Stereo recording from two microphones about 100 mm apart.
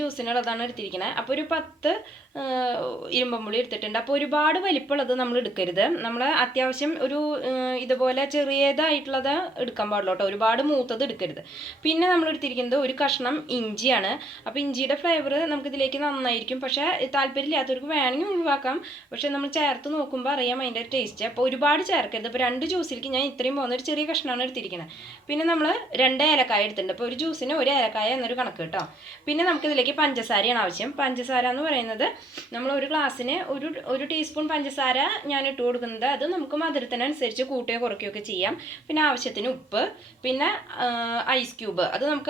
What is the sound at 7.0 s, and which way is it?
A woman's voice, 5° left (ahead or behind).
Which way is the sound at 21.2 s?
5° left (ahead or behind).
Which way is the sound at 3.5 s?
5° left (ahead or behind).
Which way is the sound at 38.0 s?
30° left (ahead or behind).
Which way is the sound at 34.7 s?
20° left (ahead or behind).